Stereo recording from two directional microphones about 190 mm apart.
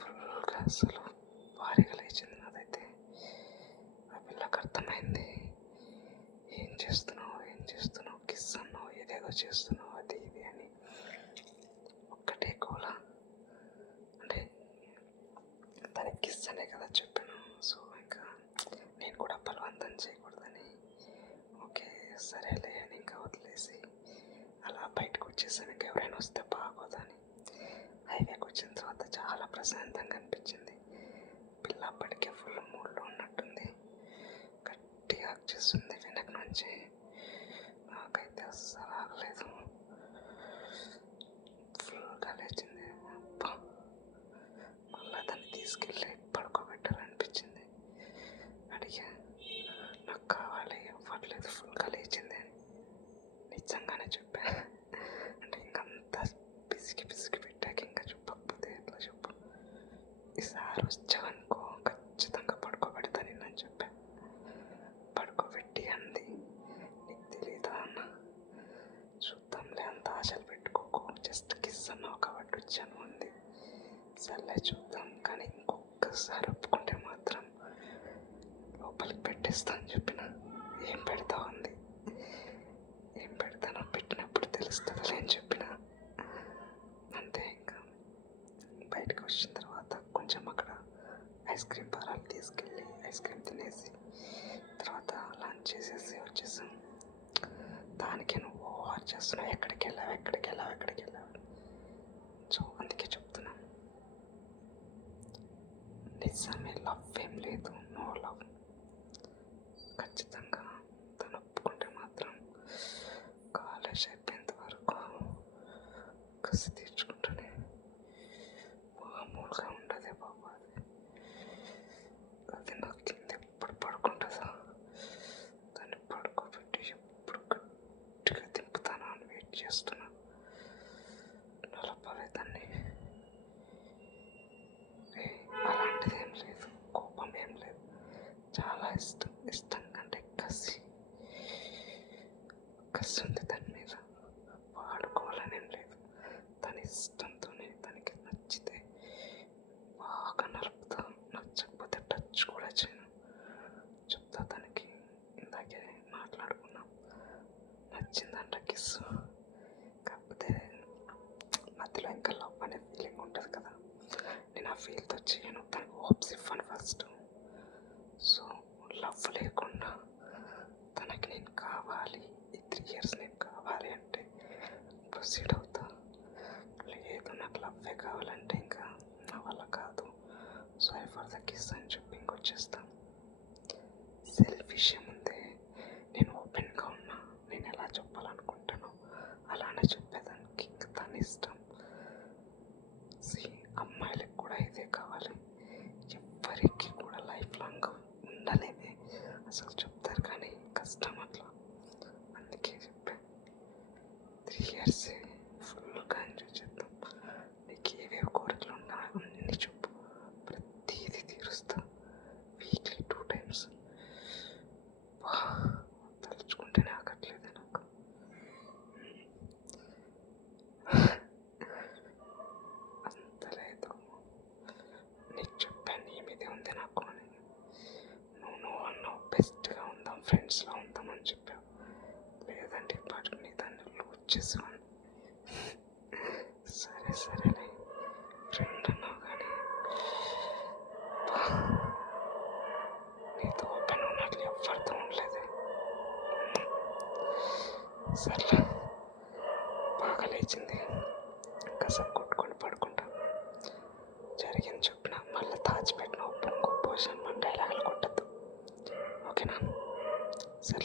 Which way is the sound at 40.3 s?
25° left (ahead or behind).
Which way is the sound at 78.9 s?
25° left (ahead or behind).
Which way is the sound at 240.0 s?
25° left (ahead or behind).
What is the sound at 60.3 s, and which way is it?
Whispering, 25° left (ahead or behind).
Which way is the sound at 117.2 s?
25° left (ahead or behind).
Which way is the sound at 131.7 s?
25° left (ahead or behind).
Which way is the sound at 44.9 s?
20° left (ahead or behind).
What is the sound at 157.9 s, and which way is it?
Whispering, 25° left (ahead or behind).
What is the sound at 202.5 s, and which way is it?
Whispering, 25° left (ahead or behind).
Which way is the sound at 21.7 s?
25° left (ahead or behind).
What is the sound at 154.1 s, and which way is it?
Whispering, 20° left (ahead or behind).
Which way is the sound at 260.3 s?
25° left (ahead or behind).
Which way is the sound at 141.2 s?
25° left (ahead or behind).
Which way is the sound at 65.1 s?
25° left (ahead or behind).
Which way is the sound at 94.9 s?
25° left (ahead or behind).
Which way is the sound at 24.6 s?
25° left (ahead or behind).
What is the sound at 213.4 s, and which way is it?
Speech, 20° left (ahead or behind).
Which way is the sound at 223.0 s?
25° left (ahead or behind).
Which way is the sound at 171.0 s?
25° left (ahead or behind).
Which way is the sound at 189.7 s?
25° left (ahead or behind).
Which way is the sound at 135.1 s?
25° left (ahead or behind).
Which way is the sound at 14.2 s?
25° left (ahead or behind).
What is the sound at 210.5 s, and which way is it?
Whispering, 25° left (ahead or behind).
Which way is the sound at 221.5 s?
20° left (ahead or behind).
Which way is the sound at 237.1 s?
25° left (ahead or behind).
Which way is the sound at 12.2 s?
25° left (ahead or behind).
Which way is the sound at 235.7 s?
10° left (ahead or behind).